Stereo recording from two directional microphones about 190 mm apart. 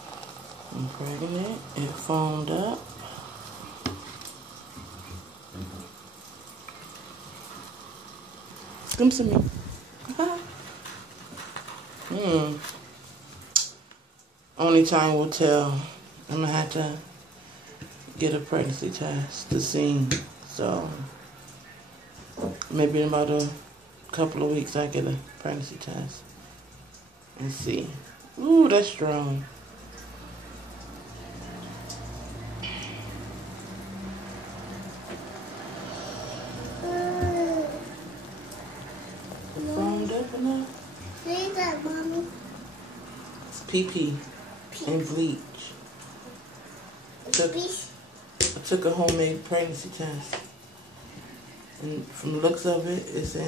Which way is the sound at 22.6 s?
25° right (ahead or behind).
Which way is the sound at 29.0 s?
30° right (ahead or behind).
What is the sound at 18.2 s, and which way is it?
Speech, 25° right (ahead or behind).